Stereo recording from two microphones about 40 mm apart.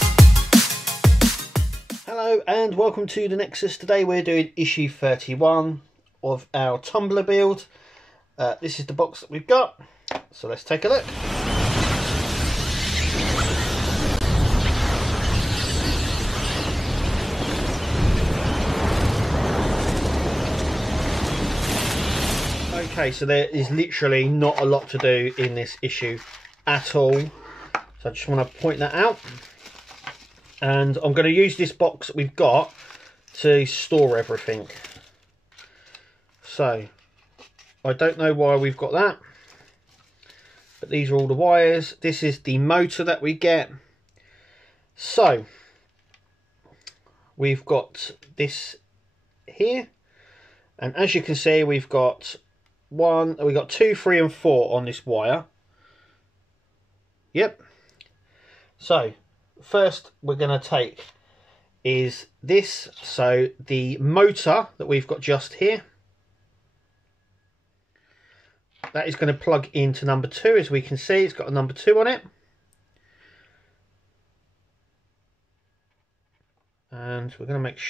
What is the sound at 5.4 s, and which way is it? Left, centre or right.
Speech, left.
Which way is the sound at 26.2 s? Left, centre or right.
Centre.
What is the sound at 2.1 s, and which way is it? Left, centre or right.
Speech, centre.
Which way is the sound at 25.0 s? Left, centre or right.
Centre.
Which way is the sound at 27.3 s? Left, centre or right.
Centre.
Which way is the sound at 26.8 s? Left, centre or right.
Left.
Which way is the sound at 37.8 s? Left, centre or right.
Centre.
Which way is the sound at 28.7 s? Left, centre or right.
Centre.